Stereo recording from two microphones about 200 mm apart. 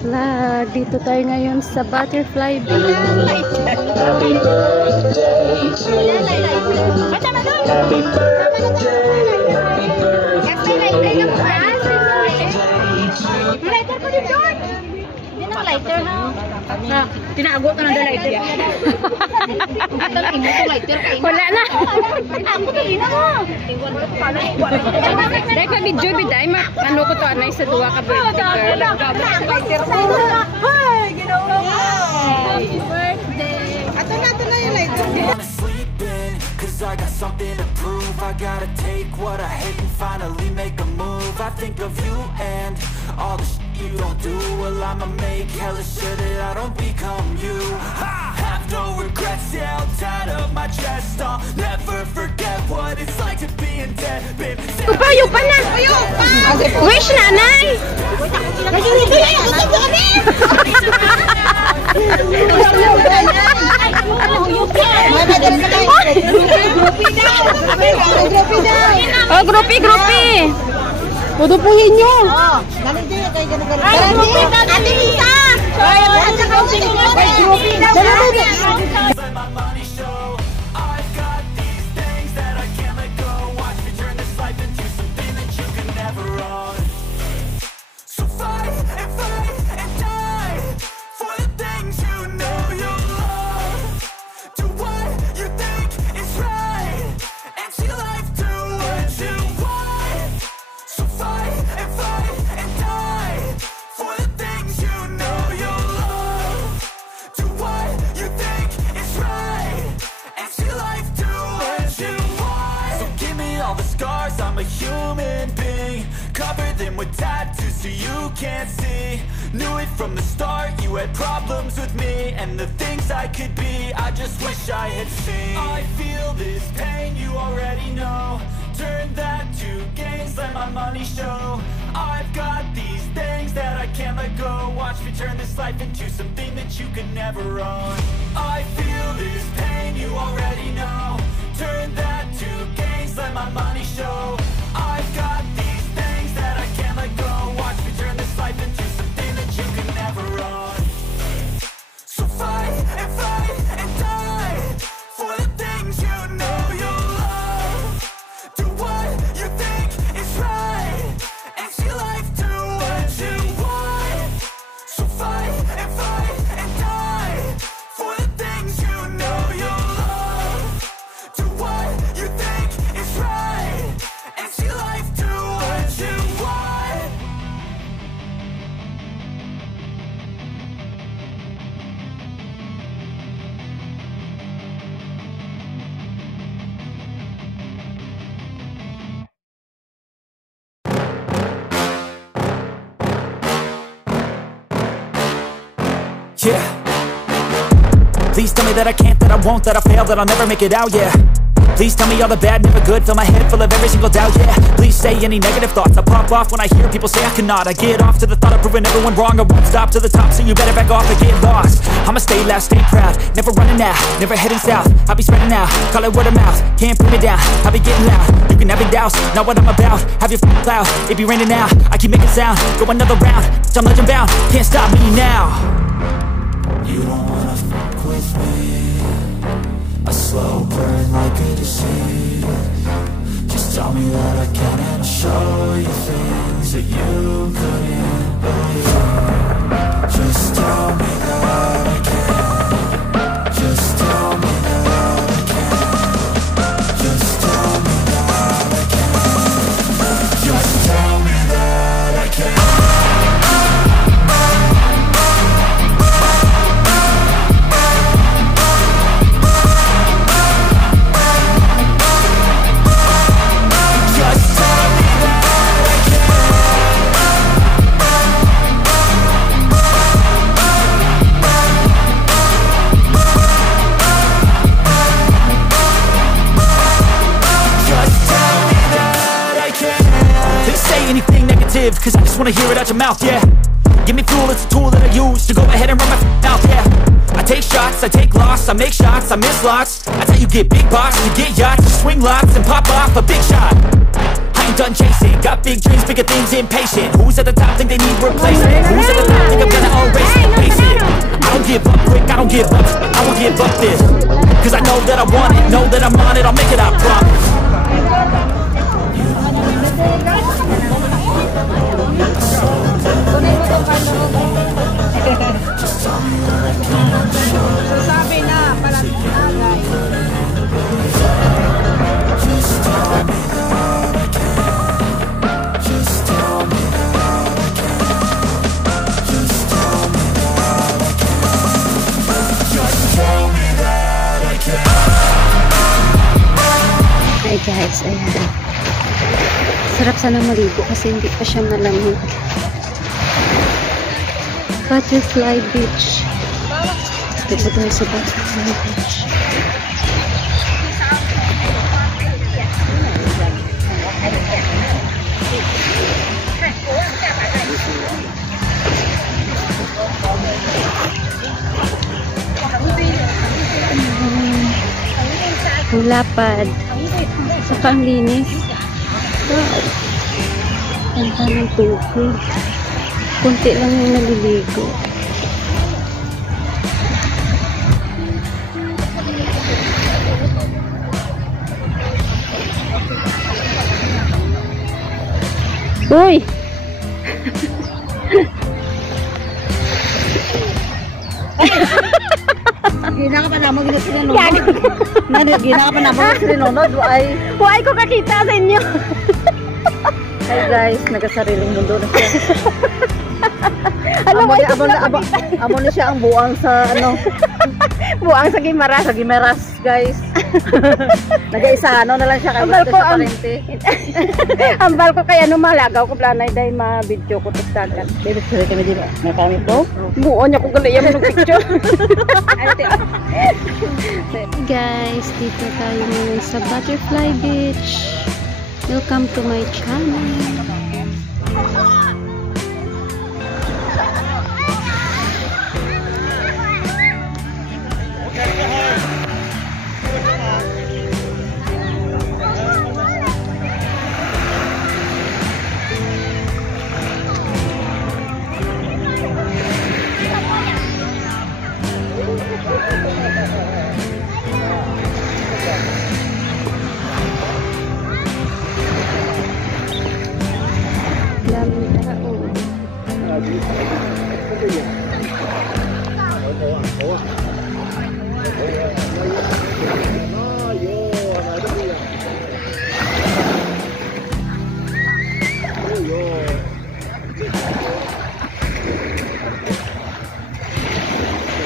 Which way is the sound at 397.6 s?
10° left (ahead or behind).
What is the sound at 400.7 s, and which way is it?
A woman's voice, 5° right (ahead or behind).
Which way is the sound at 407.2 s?
10° left (ahead or behind).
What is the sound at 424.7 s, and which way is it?
Speech, centre (ahead or behind).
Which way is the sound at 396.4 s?
5° right (ahead or behind).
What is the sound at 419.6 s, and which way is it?
Speech, centre (ahead or behind).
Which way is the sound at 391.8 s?
Centre (ahead or behind).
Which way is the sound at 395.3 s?
30° right (ahead or behind).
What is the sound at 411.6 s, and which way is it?
A woman's voice, 10° right (ahead or behind).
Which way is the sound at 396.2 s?
10° left (ahead or behind).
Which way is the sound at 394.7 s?
10° left (ahead or behind).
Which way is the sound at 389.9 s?
55° left (ahead or behind).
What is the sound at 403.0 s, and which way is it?
Music, 10° left (ahead or behind).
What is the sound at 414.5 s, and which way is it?
Speech, 10° left (ahead or behind).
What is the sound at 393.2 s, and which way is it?
Speech, 55° right (ahead or behind).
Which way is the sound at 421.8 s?
Centre (ahead or behind).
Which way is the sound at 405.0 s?
Centre (ahead or behind).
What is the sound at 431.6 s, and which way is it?
Music, 35° left (ahead or behind).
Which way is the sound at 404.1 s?
15° left (ahead or behind).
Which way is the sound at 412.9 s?
10° left (ahead or behind).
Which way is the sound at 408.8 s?
5° left (ahead or behind).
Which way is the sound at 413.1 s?
Centre (ahead or behind).